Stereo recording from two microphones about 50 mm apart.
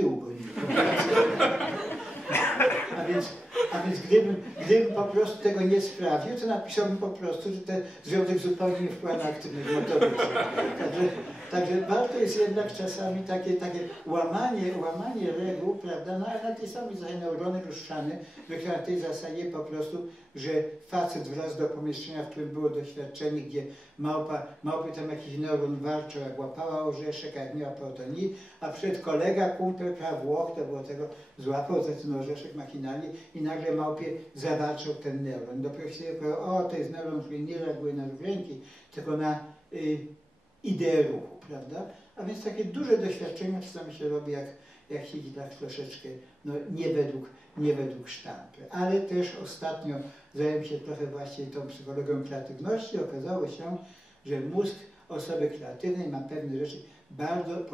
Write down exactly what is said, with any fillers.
A więc, a więc gdybym, gdybym po prostu tego nie sprawdził, to napisałbym po prostu, że ten związek zupełnie nie wpływa na aktywność motoryczną. Także, także warto jest jednak czasami takie, takie łamanie, łamanie reguł, prawda, no, ale na tej samej zasadzie neurony ruszczane wygląda na tej zasadzie po prostu, że facet wraz do pomieszczenia, w którym było doświadczenie, gdzie małpa, małpy tam jakiś neuron warczał, jak łapała orzeszek, a jak nie łapał to nic, a przed kolega, kumpel, Włoch, to było tego, złapał za ten orzeszek machinalnie i nagle małpie zawarczał ten neuron. Dopiero się powiedział, o, to jest neuron, który nie reaguje na ruch ręki, tylko na y, ideę ruchu, prawda? A więc takie duże doświadczenia czasami się robi, jak, jak siedzi tak troszeczkę, no nie według, nie według sztampy. Ale też ostatnio zająłem się trochę właśnie tą psychologią kreatywności. Okazało się, że mózg osoby kreatywnej ma pewne rzeczy bardzo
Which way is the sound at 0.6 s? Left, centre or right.
Centre.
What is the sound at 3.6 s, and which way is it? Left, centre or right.
A man's voice, centre.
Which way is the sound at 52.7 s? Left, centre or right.
Centre.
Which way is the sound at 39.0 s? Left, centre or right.
Centre.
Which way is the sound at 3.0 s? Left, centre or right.
Centre.